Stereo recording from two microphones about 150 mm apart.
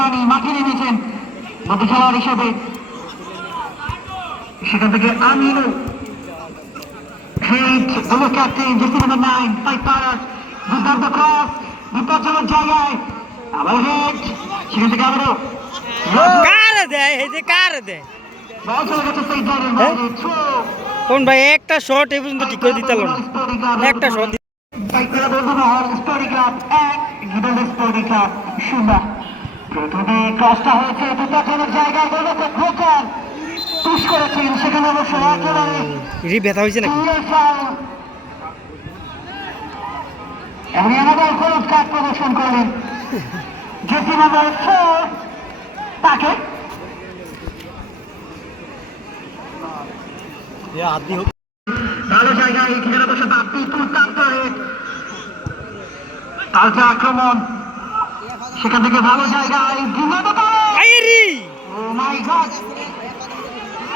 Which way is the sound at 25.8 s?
35° right (ahead or behind).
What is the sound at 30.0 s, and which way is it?
A man's voice, 55° right (ahead or behind).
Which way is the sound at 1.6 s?
Centre (ahead or behind).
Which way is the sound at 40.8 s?
30° right (ahead or behind).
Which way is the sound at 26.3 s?
55° right (ahead or behind).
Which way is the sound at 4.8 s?
30° left (ahead or behind).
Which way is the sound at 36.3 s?
Centre (ahead or behind).